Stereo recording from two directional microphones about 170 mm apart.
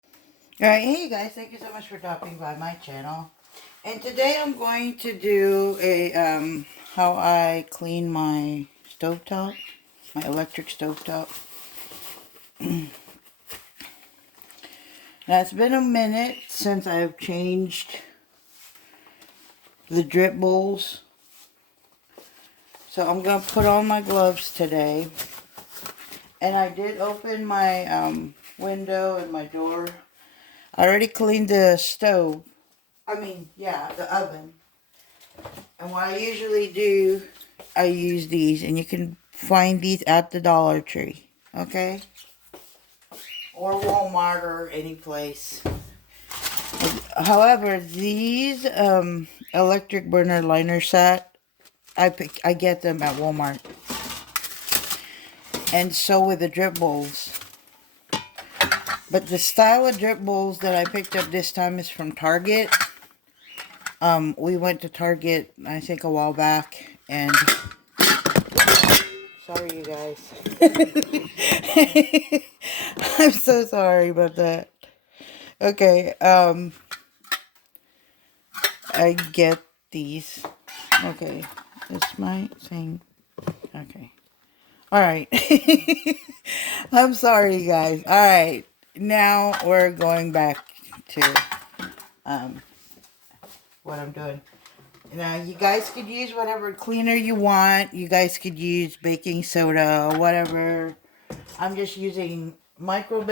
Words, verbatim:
Alright, hey guys, thank you so much for stopping by my channel. And today I'm going to do a, um, how I clean my stovetop, my electric stovetop. Now it's been a minute since I've changed the drip bowls. So I'm going to put on my gloves today. And I did open my um, window and my door. I already cleaned the stove. I mean, yeah, the oven. And what I usually do, I use these. And you can find these at the Dollar Tree. Okay? Or Walmart or any place. However, these um, electric burner liner set, I, pick, I get them at Walmart. And so with the drip bowls. But the style of drip bowls that I picked up this time is from Target. Um, we went to Target, I think, a while back. And sorry, you guys. I'm so sorry about that. Okay. Um, I get these. Okay. That's my thing. Okay. Alright. I'm sorry, you guys. Alright. Now we're going back to um, what I'm doing. Now you guys could use whatever cleaner you want. You guys could use baking soda or whatever. I'm just using micro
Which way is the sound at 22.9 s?
60° left (ahead or behind).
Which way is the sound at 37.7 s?
55° left (ahead or behind).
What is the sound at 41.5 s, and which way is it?
Speech, 60° left (ahead or behind).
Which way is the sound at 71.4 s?
35° left (ahead or behind).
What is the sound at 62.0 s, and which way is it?
Speech, 55° left (ahead or behind).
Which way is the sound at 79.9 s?
50° left (ahead or behind).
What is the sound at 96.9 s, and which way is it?
Speech, 50° left (ahead or behind).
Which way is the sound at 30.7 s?
50° left (ahead or behind).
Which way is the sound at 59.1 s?
55° left (ahead or behind).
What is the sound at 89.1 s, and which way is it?
Speech, 50° left (ahead or behind).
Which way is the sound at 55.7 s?
55° left (ahead or behind).